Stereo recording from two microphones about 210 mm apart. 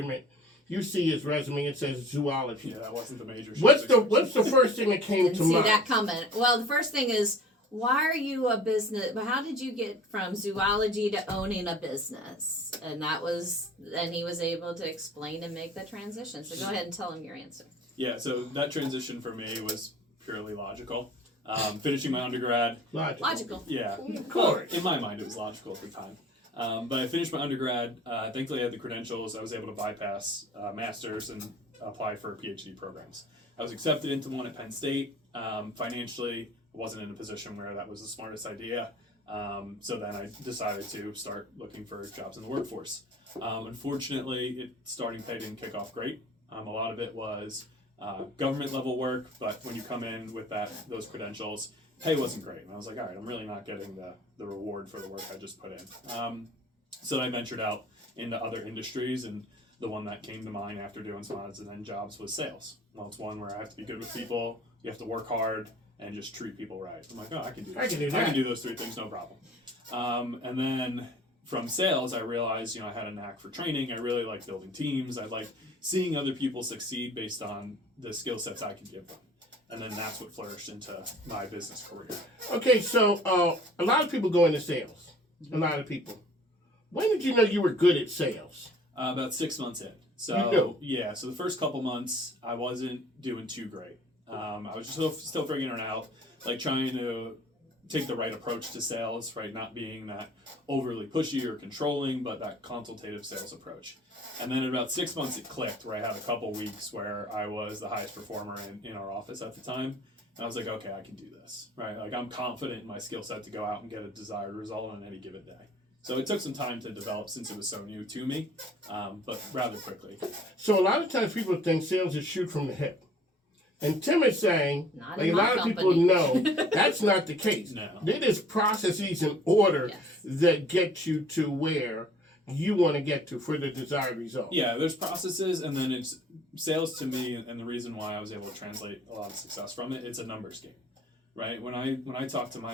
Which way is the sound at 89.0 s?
20° right (ahead or behind).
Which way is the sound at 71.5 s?
20° right (ahead or behind).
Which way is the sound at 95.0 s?
25° right (ahead or behind).